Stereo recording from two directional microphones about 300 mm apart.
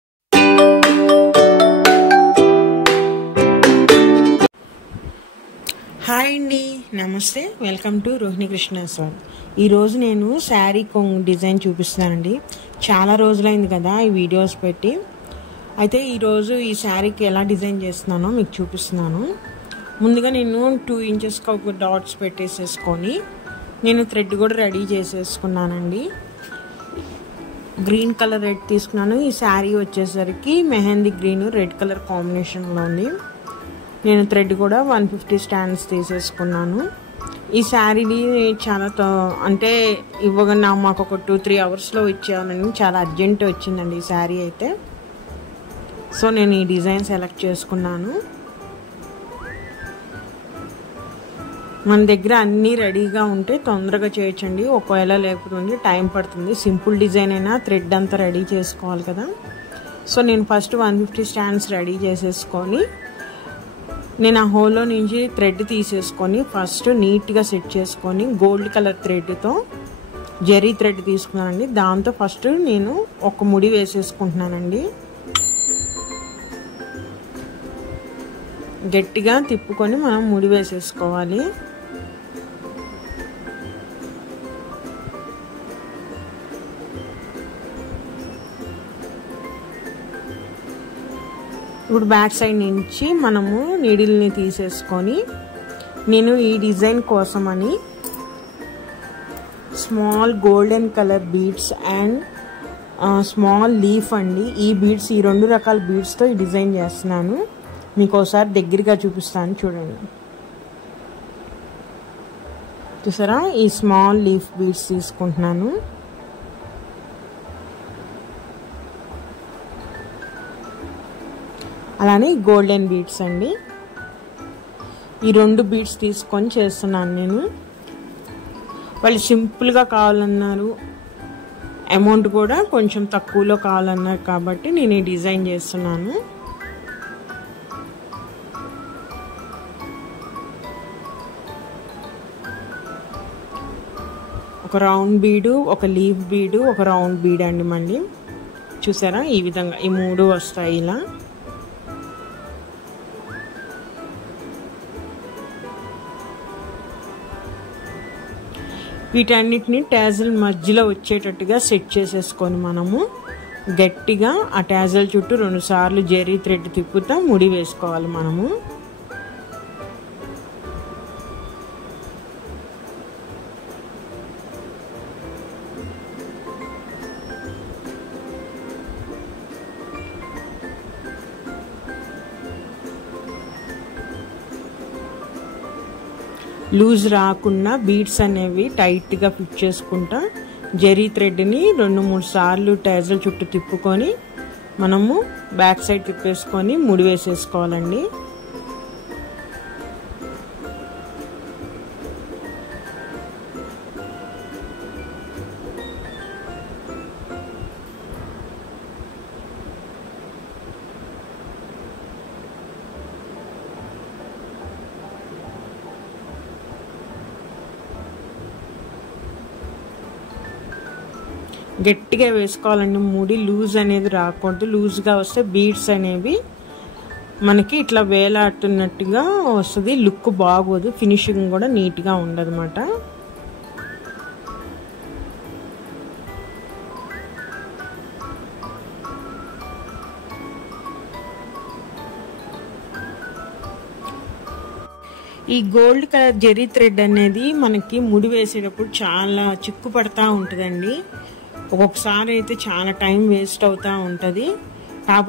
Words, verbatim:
Hi అండి, నమస్తే. Welcome to Rohini Krishna sir. ఈరోజు నేను శారీ కొంగు డిజైన్ చూపిస్తున్నానండి. చాలా రోజులైంది కదా ఈ వీడియోస్ పెట్టి. అయితే ఈరోజు ఈ శారీకి ఎలా డిజైన్ చేస్తున్నానో మీకు చూపిస్తున్నాను. ముందుగా నేను టూ ఇంచెస్కి ఒక డాట్స్ పెట్టేసేసుకొని నేను థ్రెడ్ కూడా రెడీ చేసేసుకున్నానండి. గ్రీన్ కలర్ రెడ్ తీసుకున్నాను. ఈ శారీ వచ్చేసరికి మెహందీ గ్రీన్ రెడ్ కలర్ కాంబినేషన్లో ఉంది. నేను థ్రెడ్ కూడా వన్ ఫిఫ్టీ స్టాండ్స్ తీసేసుకున్నాను. ఈ శారీని చాలా అంటే ఇవ్వగా మాకు ఒక టూ త్రీ అవర్స్లో ఇచ్చేవాళ్ళని, చాలా అర్జెంట్ వచ్చిందండి ఈ శారీ అయితే. సో నేను ఈ డిజైన్ సెలెక్ట్ చేసుకున్నాను. మన దగ్గర అన్నీ రెడీగా ఉంటే తొందరగా చేయొచ్చండి. ఒకవేళ లేకపోతే టైం పడుతుంది. సింపుల్ డిజైన్ అయినా థ్రెడ్ అంతా రెడీ చేసుకోవాలి కదా. సో నేను first one fifty stands ready చేసేసుకొని నేను ఆ హోల్లో నుంచి థ్రెడ్ తీసేసుకొని ఫస్ట్ నీట్గా సెట్ చేసుకొని గోల్డ్ కలర్ థ్రెడ్తో జెరీ థ్రెడ్ తీసుకున్నానండి. దాంతో ఫస్ట్ నేను ఒక ముడి వేసేసుకుంటున్నానండి. గట్టిగా తిప్పుకొని మనం ముడి వేసేసుకోవాలి. ఇప్పుడు బ్యాక్ సైడ్ నుంచి మనము నీడిల్ని తీసేసుకొని నేను ఈ డిజైన్ కోసమని small golden colour beads and small leaf అండి. ఈ బీడ్స్ ఈ రెండు రకాల బీడ్స్తో ఈ డిజైన్ చేస్తున్నాను. మీకు ఒకసారి దగ్గరగా చూపిస్తాను చూడండి. చూసారా, ఈ స్మాల్ లీఫ్ బీడ్స్ తీసుకుంటున్నాను. అలానే గోల్డెన్ బీడ్స్ అండి. ఈ రెండు బీడ్స్ తీసుకొని చేస్తున్నాను నేను. వాళ్ళు సింపుల్గా కావాలన్నారు, అమౌంట్ కూడా కొంచెం తక్కువలో కావాలన్నారు కాబట్టి నేను ఈ డిజైన్ చేస్తున్నాను. ఒక రౌండ్ బీడు, ఒక లీఫ్ బీడు, ఒక రౌండ్ బీడ్ అండి. మళ్ళీ చూసారా, ఈ విధంగా ఈ మూడు వస్తాయి ఇలా. వీటన్నిటిని ట్యాజిల్ మధ్యలో వచ్చేటట్టుగా సెట్ చేసేసుకొని మనము గట్టిగా ఆ ట్యాజిల్ చుట్టూ రెండు సార్లు జెరీ థ్రెడ్ తిప్పుతా ముడి వేసుకోవాలి మనము. లూజ్ రాకుండా బీడ్స్ అనేవి టైట్గా ఫిట్ చేసుకుంటా జెరీ థ్రెడ్ని రెండు మూడు సార్లు ట్యాజిల్ చుట్టూ తిప్పుకొని మనము బ్యాక్ సైడ్ తిప్పేసుకొని ముడి వేసేసుకోవాలండి. గట్టిగా వేసుకోవాలండి. ముడి లూజ్ అనేది రాకూడదు. లూజ్గా వస్తే బీడ్స్ అనేవి మనకి ఇట్లా వేలాడుతున్నట్టుగా వస్తుంది, లుక్ బాగోదు, ఫినిషింగ్ కూడా నీట్గా ఉండదు అన్నమాట. ఈ గోల్డ్ కలర్ జెరీ థ్రెడ్ అనేది మనకి ముడి వేసేటప్పుడు చాలా చిక్కు పడతా ఉంటుందండి. ఒక్కొక్కసారి అయితే చాలా టైం వేస్ట్ అవుతూ ఉంటుంది.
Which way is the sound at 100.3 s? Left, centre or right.
Centre.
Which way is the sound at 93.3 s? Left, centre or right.
Centre.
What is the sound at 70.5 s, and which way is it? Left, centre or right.
Speech, centre.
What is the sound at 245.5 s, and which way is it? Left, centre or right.
Speech, left.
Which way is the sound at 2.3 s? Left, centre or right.
Centre.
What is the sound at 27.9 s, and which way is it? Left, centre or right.
Speech, centre.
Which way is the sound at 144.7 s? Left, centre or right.
Centre.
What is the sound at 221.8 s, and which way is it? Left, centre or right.
Speech, centre.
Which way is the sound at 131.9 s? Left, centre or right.
Centre.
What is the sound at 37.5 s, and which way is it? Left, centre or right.
Speech, centre.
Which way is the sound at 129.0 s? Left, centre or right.
Centre.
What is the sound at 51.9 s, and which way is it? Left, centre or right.
Speech, centre.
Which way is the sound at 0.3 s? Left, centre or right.
Centre.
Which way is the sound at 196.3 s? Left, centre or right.
Centre.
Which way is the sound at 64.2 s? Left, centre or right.
Centre.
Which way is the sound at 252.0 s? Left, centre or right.
Left.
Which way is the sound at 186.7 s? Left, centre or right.
Centre.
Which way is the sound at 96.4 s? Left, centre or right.
Centre.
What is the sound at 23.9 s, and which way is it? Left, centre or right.
Speech, centre.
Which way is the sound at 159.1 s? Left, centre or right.
Centre.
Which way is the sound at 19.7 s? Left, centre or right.
Left.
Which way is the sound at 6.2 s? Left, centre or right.
Left.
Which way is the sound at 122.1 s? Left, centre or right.
Centre.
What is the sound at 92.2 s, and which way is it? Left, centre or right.
Speech, centre.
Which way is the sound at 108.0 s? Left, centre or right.
Centre.